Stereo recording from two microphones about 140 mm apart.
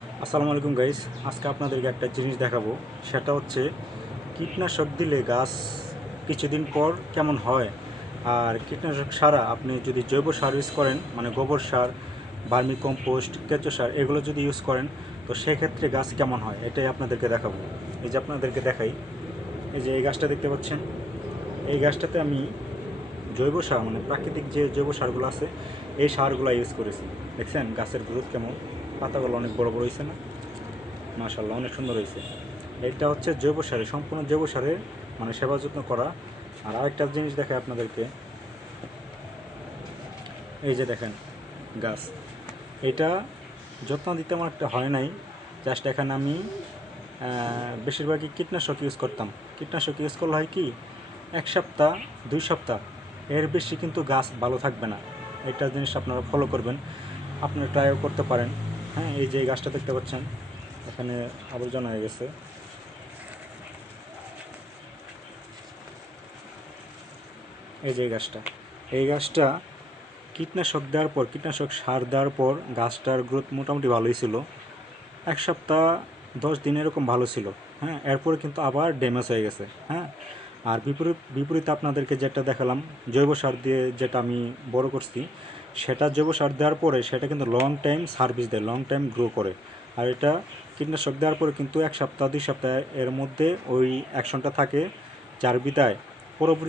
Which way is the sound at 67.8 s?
35° right (ahead or behind).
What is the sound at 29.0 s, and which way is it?
A man's voice, 35° right (ahead or behind).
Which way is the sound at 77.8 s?
35° right (ahead or behind).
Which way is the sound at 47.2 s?
35° right (ahead or behind).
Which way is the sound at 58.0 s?
30° right (ahead or behind).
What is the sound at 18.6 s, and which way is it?
Speech, 20° right (ahead or behind).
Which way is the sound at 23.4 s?
30° right (ahead or behind).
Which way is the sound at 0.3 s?
35° right (ahead or behind).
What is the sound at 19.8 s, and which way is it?
A man's voice, 40° right (ahead or behind).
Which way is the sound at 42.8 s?
35° right (ahead or behind).